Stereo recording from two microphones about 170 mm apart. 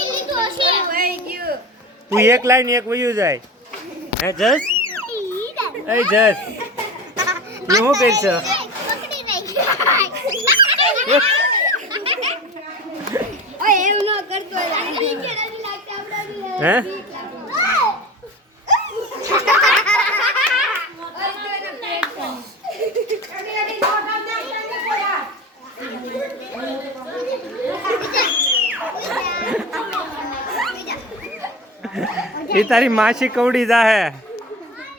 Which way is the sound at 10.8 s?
40° right (ahead or behind).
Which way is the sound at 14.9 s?
40° right (ahead or behind).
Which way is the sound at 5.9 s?
10° right (ahead or behind).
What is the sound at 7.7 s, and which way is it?
Speech, 20° right (ahead or behind).